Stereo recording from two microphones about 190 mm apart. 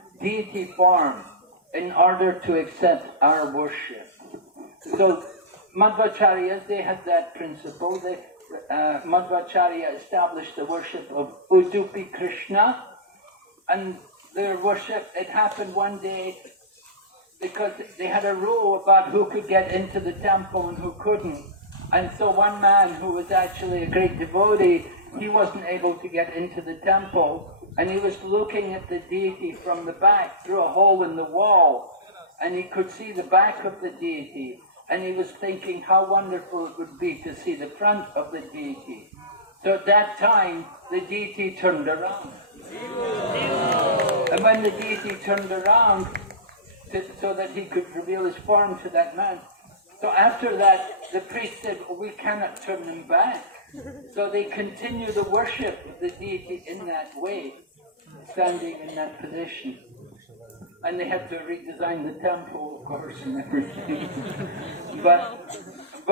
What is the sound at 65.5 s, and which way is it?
Speech, 40° left (ahead or behind).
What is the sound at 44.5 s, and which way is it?
Speech, 65° right (ahead or behind).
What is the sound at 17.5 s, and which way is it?
Speech, 55° right (ahead or behind).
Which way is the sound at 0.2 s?
55° right (ahead or behind).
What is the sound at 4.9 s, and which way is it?
Speech, 55° right (ahead or behind).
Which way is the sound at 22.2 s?
60° right (ahead or behind).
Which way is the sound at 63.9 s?
50° right (ahead or behind).